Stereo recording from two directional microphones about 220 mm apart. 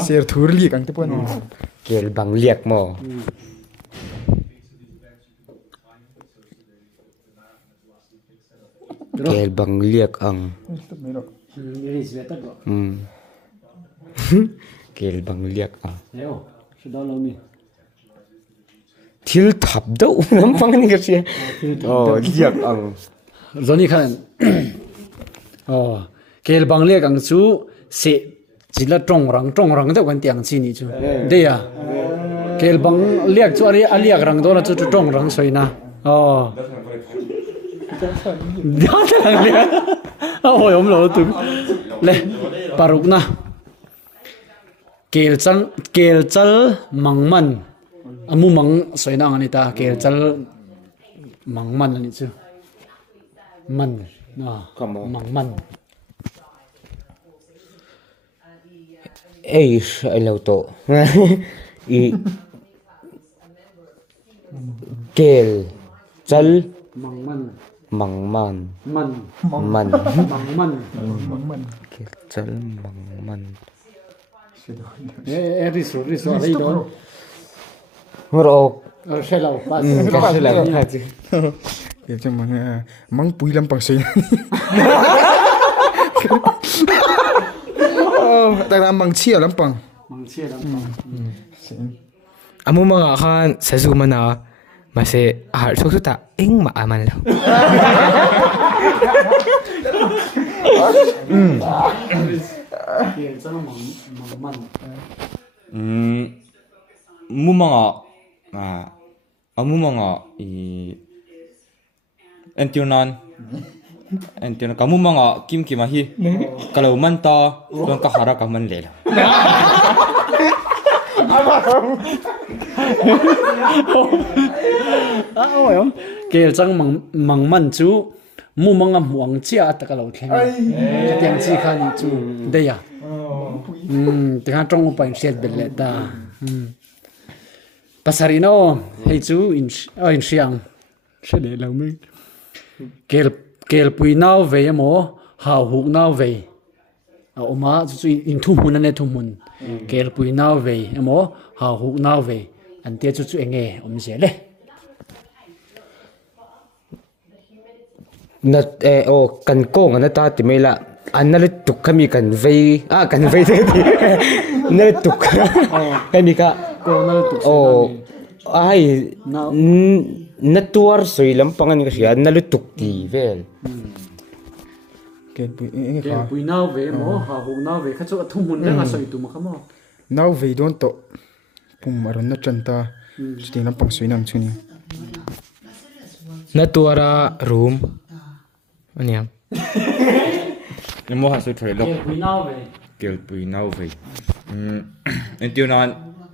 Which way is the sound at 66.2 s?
25° left (ahead or behind).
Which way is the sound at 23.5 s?
40° left (ahead or behind).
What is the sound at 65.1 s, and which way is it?
Speech, 25° left (ahead or behind).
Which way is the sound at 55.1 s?
40° left (ahead or behind).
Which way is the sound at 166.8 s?
10° left (ahead or behind).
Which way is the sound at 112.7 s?
35° left (ahead or behind).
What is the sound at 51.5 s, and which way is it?
Speech, 50° left (ahead or behind).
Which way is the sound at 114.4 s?
30° left (ahead or behind).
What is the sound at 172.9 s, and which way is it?
Speech, 30° left (ahead or behind).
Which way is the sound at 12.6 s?
55° left (ahead or behind).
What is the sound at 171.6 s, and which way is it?
Speech, 55° left (ahead or behind).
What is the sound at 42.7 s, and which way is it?
Speech, 50° left (ahead or behind).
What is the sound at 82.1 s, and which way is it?
Speech, 45° left (ahead or behind).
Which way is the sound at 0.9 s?
20° left (ahead or behind).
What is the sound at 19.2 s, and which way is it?
Speech, 45° left (ahead or behind).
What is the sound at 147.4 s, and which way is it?
Speech, 50° left (ahead or behind).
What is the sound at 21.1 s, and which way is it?
Speech, 45° left (ahead or behind).